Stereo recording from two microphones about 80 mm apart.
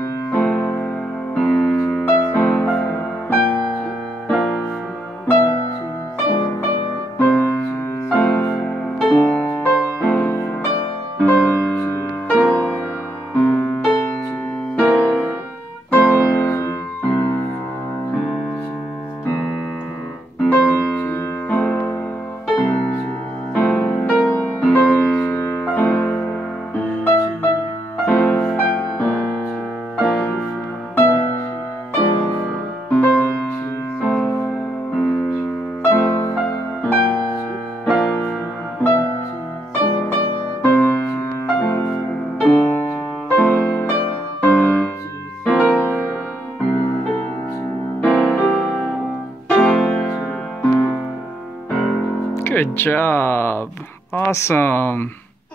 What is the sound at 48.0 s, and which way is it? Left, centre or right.
Music, centre.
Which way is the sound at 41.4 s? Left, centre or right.
Centre.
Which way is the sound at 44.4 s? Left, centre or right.
Centre.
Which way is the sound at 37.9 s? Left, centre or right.
Centre.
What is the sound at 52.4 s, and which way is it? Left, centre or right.
Speech, left.